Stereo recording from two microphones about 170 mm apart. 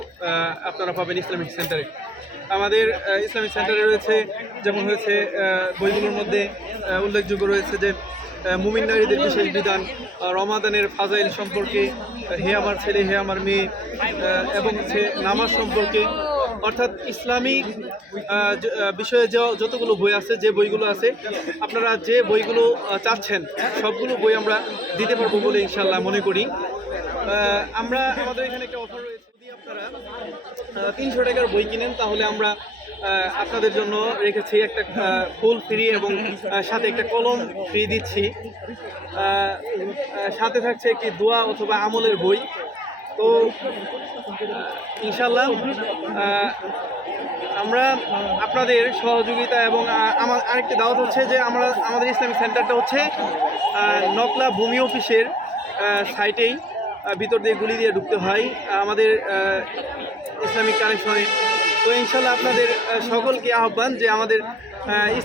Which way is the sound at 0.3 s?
10° right (ahead or behind).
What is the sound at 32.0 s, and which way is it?
Speech, 25° right (ahead or behind).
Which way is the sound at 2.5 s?
5° right (ahead or behind).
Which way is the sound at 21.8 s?
15° right (ahead or behind).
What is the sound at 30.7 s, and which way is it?
A man's voice, 65° right (ahead or behind).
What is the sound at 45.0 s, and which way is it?
Speech, 10° right (ahead or behind).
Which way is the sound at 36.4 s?
15° right (ahead or behind).